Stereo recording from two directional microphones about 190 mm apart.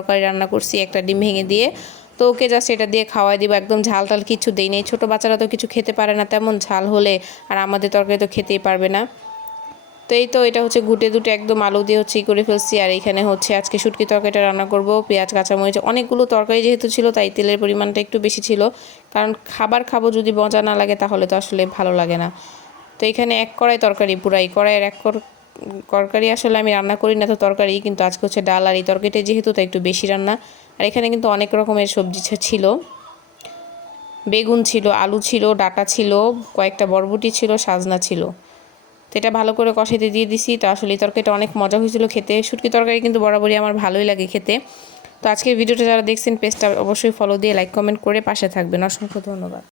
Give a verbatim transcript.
তরকারি রান্না করছি একটা ডিম ভেঙে দিয়ে, তো ওকে জাস্ট এটা দিয়ে খাওয়াই দিব। একদম ঝাল টাল কিছু দেই নেই, ছোটো বাচ্চারা তো কিছু খেতে পারে না তেমন ঝাল হলে, আর আমাদের তরকারি তো খেতেই পারবে না। তো এই তো এটা হচ্ছে ঘুটে দুটো একদম আলু দিয়ে হচ্ছে ই করে ফেলছি। আর এখানে হচ্ছে আজকে শুটকি তরকারিটা রান্না করব, পেঁয়াজ কাঁচামরিচ অনেকগুলো তরকারি যেহেতু ছিল তাই তেলের পরিমাণটা একটু বেশি ছিল, কারণ খাবার খাবো যদি মজা না লাগে তাহলে তো আসলে ভালো লাগে না। তো এখানে এক কড়াই তরকারি, পুরাই কড়াইয়ের এক তরকারি আসলে আমি রান্না করি না তো তরকারি, কিন্তু আজকে হচ্ছে ডাল আর এই তরকারিটা যেহেতু তাই একটু বেশি রান্না। আর এখানে কিন্তু অনেক রকমের সবজি ছিল, বেগুন ছিল, আলু ছিল, ডাটা ছিল, কয়েকটা বরবটি ছিল, সাজনা ছিল। তো এটা ভালো করে কষাইতে দিয়ে দিছি। তো আসলে এই তরকারিটা অনেক মজা হয়েছিল খেতে, শুটকি তরকারি কিন্তু বরাবরই আমার ভালোই লাগে খেতে। তো আজকের ভিডিওটা যারা দেখছেন পেজটা অবশ্যই ফলো দিয়ে লাইক কমেন্ট করে পাশে থাকবেন, অসংখ্য ধন্যবাদ।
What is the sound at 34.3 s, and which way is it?
Speech, 35° left (ahead or behind).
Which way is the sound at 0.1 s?
40° left (ahead or behind).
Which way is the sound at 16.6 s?
40° left (ahead or behind).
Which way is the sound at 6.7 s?
35° left (ahead or behind).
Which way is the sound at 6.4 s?
25° left (ahead or behind).